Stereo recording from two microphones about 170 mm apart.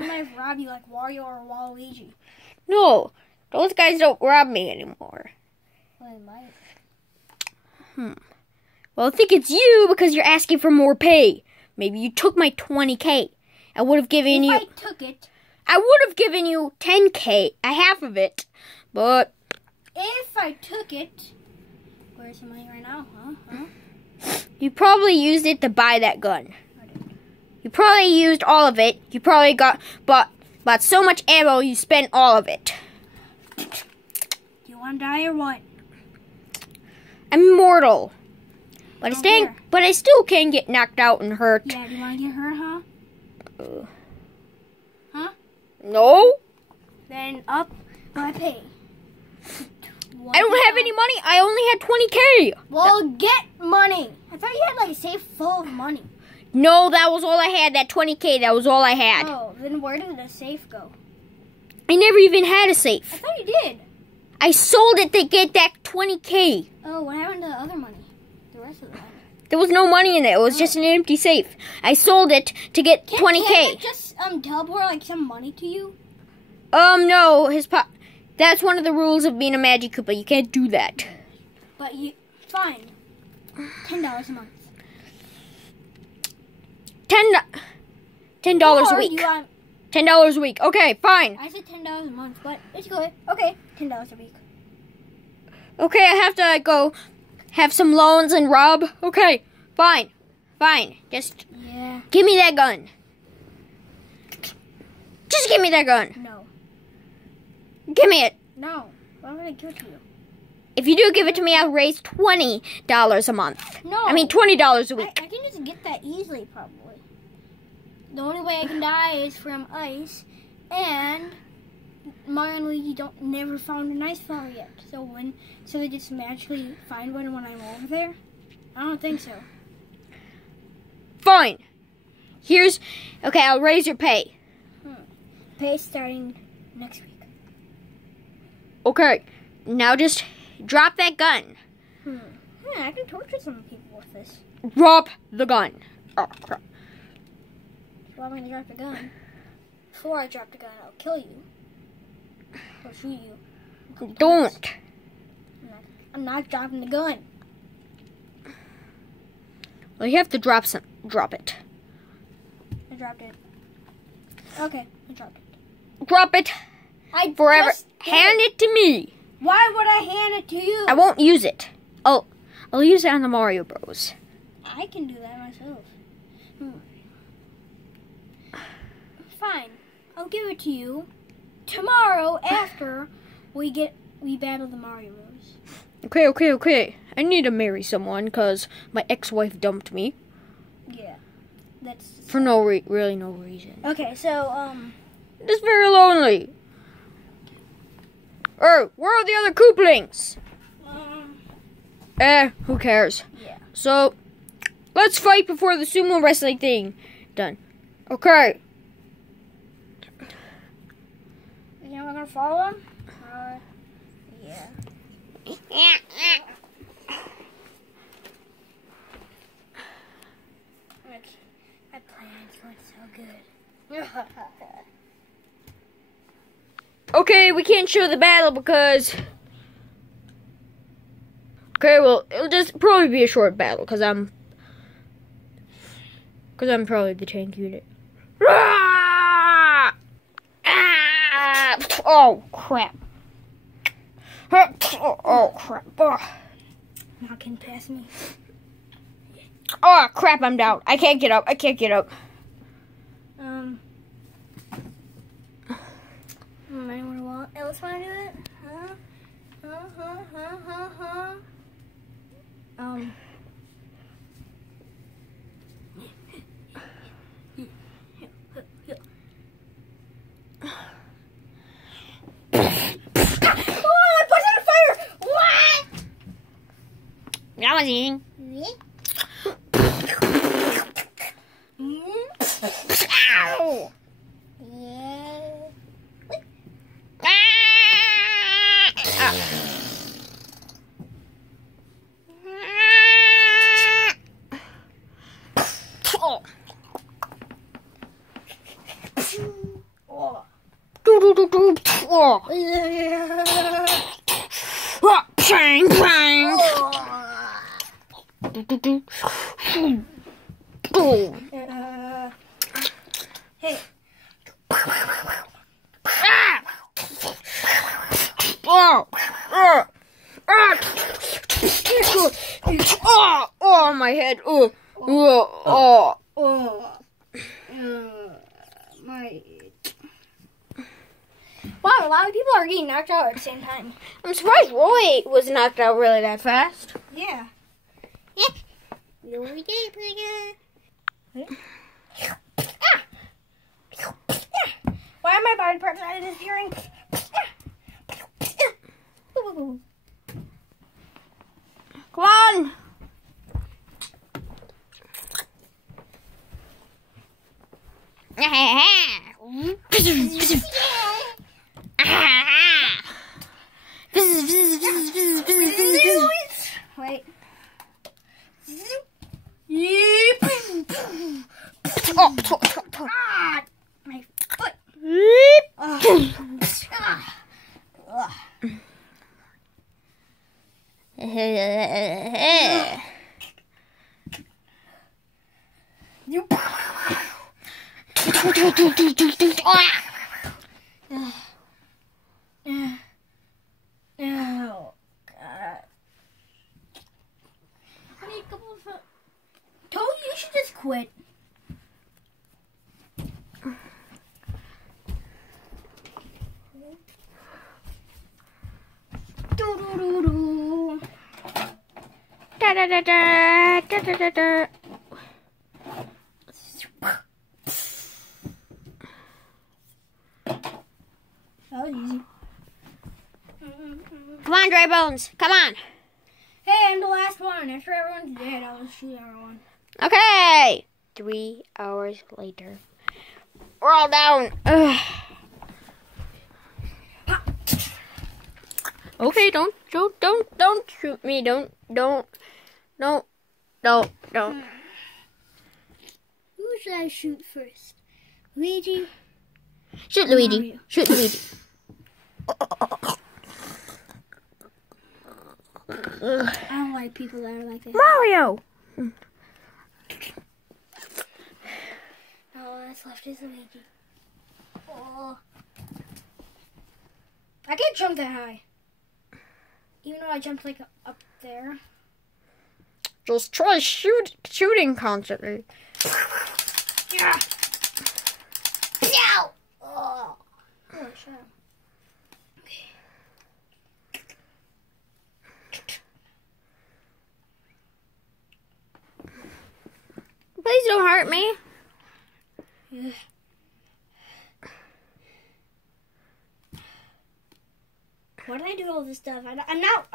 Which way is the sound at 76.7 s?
Centre (ahead or behind).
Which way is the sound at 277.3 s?
Centre (ahead or behind).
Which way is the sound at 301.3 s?
5° left (ahead or behind).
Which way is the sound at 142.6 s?
20° left (ahead or behind).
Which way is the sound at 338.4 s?
35° right (ahead or behind).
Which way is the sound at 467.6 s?
50° right (ahead or behind).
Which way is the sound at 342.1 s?
25° right (ahead or behind).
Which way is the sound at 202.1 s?
Centre (ahead or behind).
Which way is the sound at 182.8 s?
20° left (ahead or behind).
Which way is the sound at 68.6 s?
20° left (ahead or behind).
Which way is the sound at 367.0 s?
Centre (ahead or behind).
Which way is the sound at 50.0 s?
5° right (ahead or behind).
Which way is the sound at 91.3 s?
25° left (ahead or behind).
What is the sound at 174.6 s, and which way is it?
A woman's voice, 35° left (ahead or behind).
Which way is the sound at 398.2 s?
10° left (ahead or behind).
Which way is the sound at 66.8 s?
20° left (ahead or behind).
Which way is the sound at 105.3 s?
Centre (ahead or behind).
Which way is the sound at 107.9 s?
Centre (ahead or behind).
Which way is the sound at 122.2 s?
25° left (ahead or behind).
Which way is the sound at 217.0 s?
15° right (ahead or behind).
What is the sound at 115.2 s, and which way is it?
Speech, 30° left (ahead or behind).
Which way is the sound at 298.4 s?
10° right (ahead or behind).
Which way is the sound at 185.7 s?
Centre (ahead or behind).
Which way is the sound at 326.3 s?
60° right (ahead or behind).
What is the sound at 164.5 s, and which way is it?
A woman's voice, 20° left (ahead or behind).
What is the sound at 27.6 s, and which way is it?
Speech, 5° right (ahead or behind).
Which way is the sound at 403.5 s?
10° left (ahead or behind).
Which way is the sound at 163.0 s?
20° left (ahead or behind).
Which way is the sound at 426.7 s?
45° left (ahead or behind).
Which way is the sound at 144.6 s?
Centre (ahead or behind).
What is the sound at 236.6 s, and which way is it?
A woman's voice, 5° right (ahead or behind).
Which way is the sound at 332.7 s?
30° right (ahead or behind).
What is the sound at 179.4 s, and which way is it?
A woman's voice, 20° left (ahead or behind).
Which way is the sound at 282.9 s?
Centre (ahead or behind).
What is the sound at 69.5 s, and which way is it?
A woman's voice, centre (ahead or behind).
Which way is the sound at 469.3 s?
Centre (ahead or behind).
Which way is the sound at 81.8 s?
30° left (ahead or behind).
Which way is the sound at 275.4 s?
35° right (ahead or behind).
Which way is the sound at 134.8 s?
25° left (ahead or behind).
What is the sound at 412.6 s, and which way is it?
A child's voice, 5° left (ahead or behind).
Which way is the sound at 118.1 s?
30° left (ahead or behind).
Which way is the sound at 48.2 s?
15° left (ahead or behind).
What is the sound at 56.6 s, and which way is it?
A woman's voice, centre (ahead or behind).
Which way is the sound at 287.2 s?
Centre (ahead or behind).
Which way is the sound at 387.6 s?
Centre (ahead or behind).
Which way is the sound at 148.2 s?
20° left (ahead or behind).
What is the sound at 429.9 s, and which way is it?
Speech, centre (ahead or behind).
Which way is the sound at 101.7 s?
25° left (ahead or behind).